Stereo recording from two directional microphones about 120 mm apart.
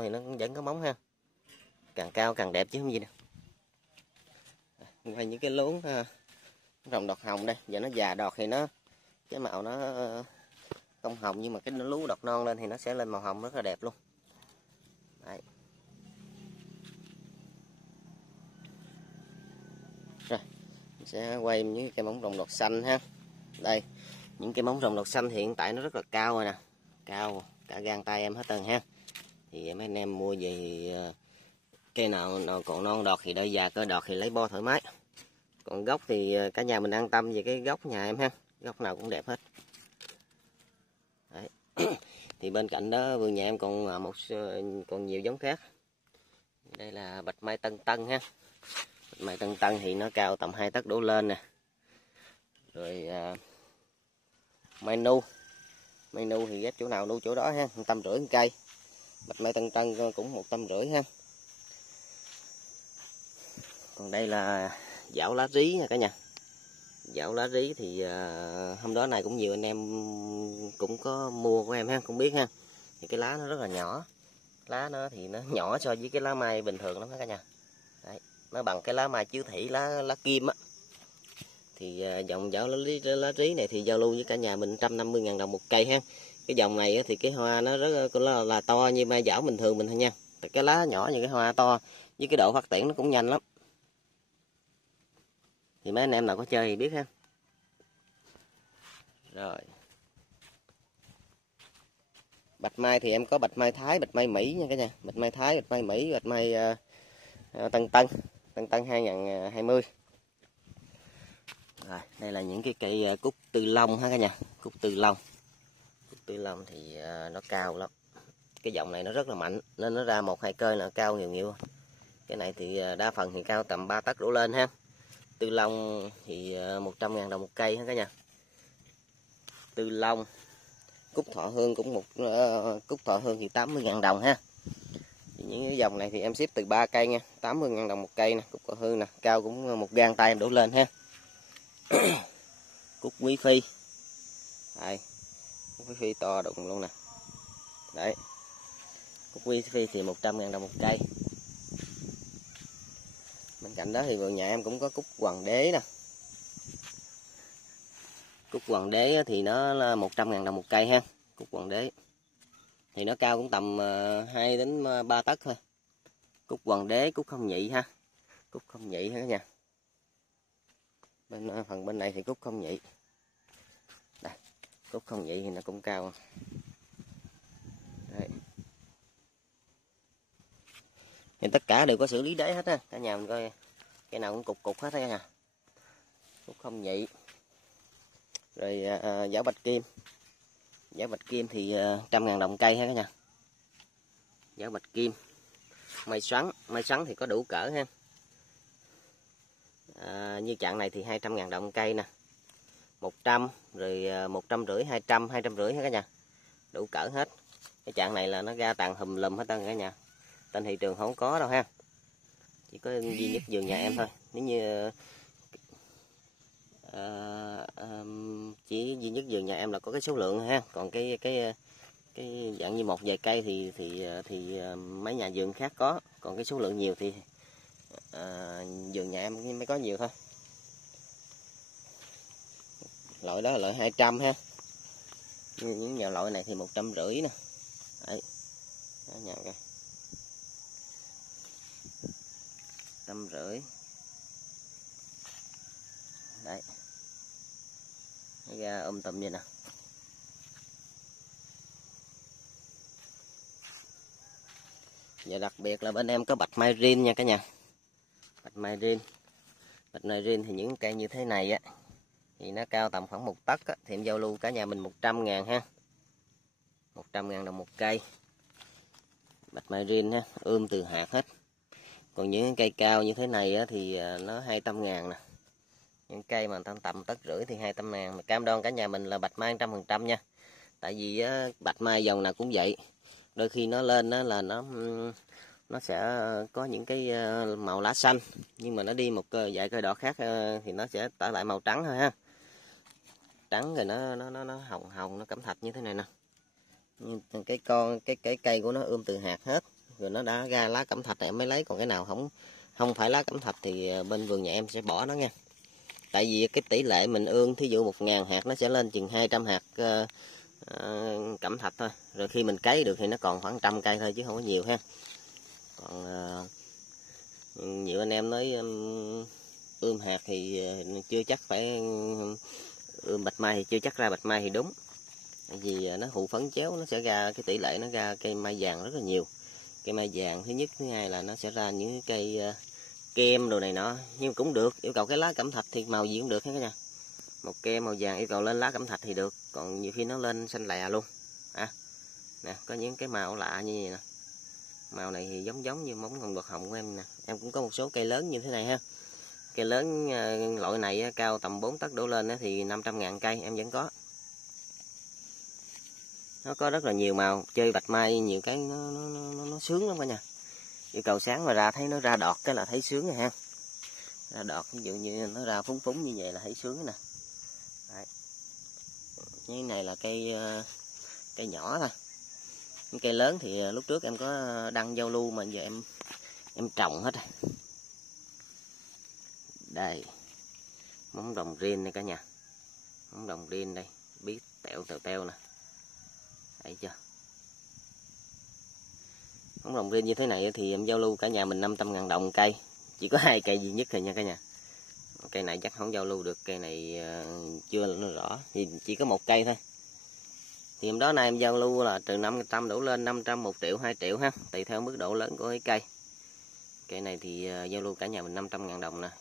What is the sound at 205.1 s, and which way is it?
Speech, 15° left (ahead or behind).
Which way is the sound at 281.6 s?
35° left (ahead or behind).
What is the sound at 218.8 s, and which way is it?
Speech, 30° left (ahead or behind).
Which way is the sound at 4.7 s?
60° left (ahead or behind).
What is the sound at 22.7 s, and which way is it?
Speech, 30° left (ahead or behind).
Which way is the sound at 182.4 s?
20° left (ahead or behind).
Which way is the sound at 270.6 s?
50° left (ahead or behind).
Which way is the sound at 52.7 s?
Centre (ahead or behind).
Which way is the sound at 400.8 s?
35° left (ahead or behind).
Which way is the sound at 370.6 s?
35° left (ahead or behind).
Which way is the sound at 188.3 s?
25° left (ahead or behind).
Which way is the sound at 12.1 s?
10° left (ahead or behind).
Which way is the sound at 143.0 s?
50° left (ahead or behind).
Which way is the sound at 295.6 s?
20° left (ahead or behind).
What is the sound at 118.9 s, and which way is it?
A man's voice, 50° left (ahead or behind).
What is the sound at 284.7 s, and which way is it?
Speech, 25° left (ahead or behind).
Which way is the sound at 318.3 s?
35° left (ahead or behind).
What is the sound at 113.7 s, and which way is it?
Speech, 90° left.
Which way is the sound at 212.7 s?
10° left (ahead or behind).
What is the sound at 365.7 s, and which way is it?
Cricket, 25° left (ahead or behind).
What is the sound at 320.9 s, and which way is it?
Speech, 55° left (ahead or behind).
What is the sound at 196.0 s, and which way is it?
Speech, 25° left (ahead or behind).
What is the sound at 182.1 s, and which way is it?
Speech, 40° left (ahead or behind).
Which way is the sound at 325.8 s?
40° left (ahead or behind).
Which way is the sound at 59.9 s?
60° left (ahead or behind).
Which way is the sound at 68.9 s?
40° left (ahead or behind).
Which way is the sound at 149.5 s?
35° left (ahead or behind).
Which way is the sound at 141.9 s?
70° left (ahead or behind).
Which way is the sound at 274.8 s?
20° left (ahead or behind).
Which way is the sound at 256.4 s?
70° left (ahead or behind).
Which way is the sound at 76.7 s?
Centre (ahead or behind).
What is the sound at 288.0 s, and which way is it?
Speech, 85° left.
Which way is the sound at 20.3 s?
35° left (ahead or behind).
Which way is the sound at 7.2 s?
25° left (ahead or behind).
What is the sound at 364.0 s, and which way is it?
Speech, 30° left (ahead or behind).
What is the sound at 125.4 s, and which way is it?
A man's voice, 40° left (ahead or behind).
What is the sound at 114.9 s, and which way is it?
Speech, 65° left (ahead or behind).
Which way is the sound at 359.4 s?
30° left (ahead or behind).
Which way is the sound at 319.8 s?
55° left (ahead or behind).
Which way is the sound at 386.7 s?
10° left (ahead or behind).